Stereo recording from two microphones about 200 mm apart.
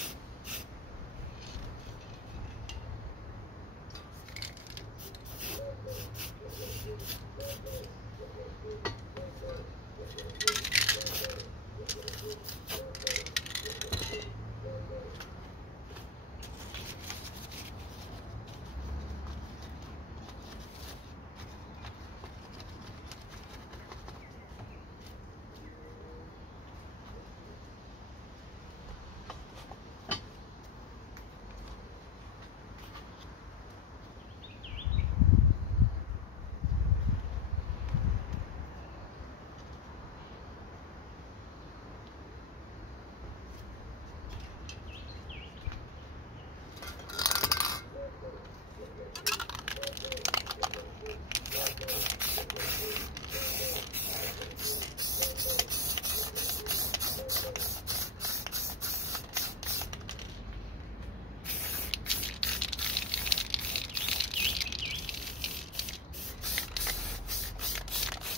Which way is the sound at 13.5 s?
10° left (ahead or behind).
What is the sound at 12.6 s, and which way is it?
Mechanisms, 5° right (ahead or behind).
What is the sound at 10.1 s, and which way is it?
Coin, 5° left (ahead or behind).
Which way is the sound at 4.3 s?
5° right (ahead or behind).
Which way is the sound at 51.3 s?
15° right (ahead or behind).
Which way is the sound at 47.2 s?
15° left (ahead or behind).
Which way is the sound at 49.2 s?
Centre (ahead or behind).